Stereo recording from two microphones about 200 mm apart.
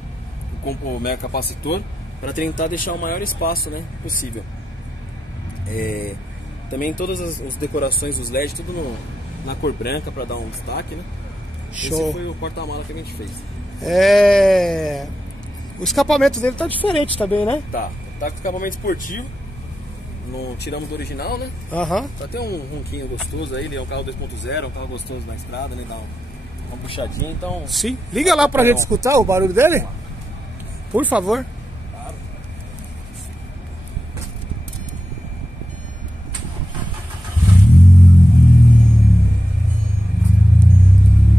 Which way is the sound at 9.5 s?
55° left (ahead or behind).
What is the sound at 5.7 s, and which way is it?
Speech, 45° left (ahead or behind).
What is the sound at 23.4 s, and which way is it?
Speech, 65° left (ahead or behind).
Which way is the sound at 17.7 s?
40° left (ahead or behind).